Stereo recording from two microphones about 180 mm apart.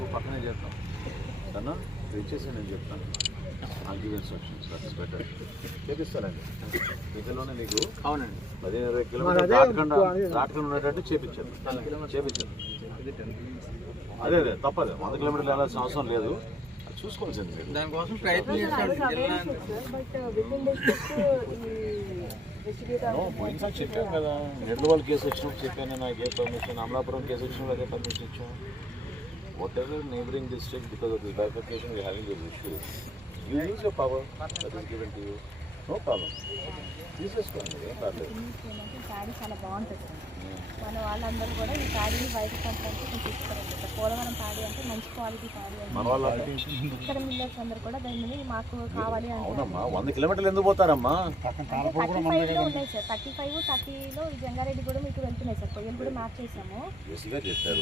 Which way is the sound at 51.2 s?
40° right (ahead or behind).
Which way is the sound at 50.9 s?
20° right (ahead or behind).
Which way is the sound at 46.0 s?
25° right (ahead or behind).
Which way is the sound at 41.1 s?
70° right (ahead or behind).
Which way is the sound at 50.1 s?
35° right (ahead or behind).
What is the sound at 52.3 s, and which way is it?
Speech, 25° right (ahead or behind).